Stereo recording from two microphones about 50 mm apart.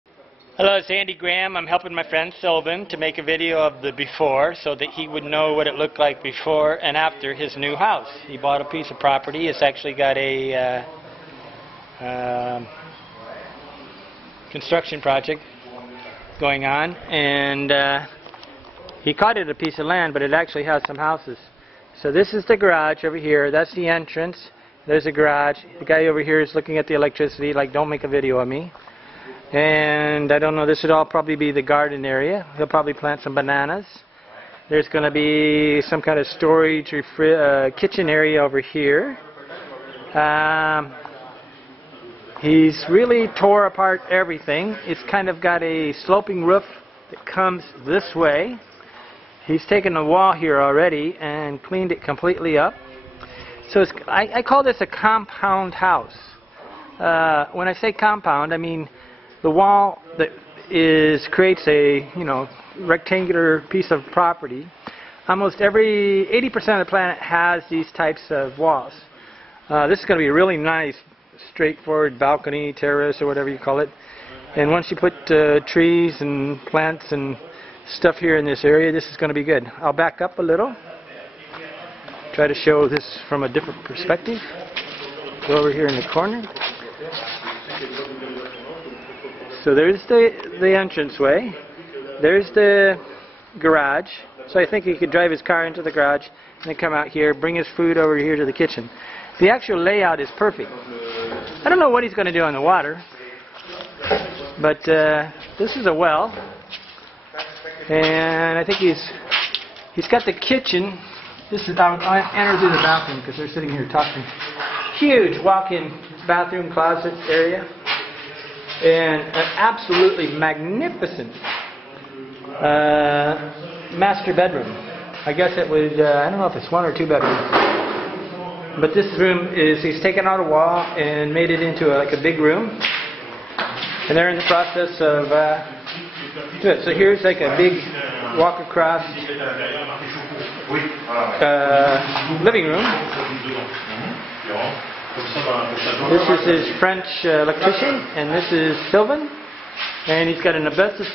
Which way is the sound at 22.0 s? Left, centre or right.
Centre.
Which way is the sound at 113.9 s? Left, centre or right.
Centre.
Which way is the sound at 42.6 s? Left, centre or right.
Centre.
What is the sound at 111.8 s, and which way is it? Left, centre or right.
A man's voice, centre.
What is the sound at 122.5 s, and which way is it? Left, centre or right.
A man's voice, centre.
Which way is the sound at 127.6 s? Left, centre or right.
Centre.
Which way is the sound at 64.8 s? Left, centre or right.
Centre.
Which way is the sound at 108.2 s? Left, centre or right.
Centre.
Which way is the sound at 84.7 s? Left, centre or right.
Right.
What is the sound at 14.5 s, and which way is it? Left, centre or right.
A man's voice, centre.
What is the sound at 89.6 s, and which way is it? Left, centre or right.
Speech, centre.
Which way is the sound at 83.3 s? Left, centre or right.
Centre.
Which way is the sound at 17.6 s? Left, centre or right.
Left.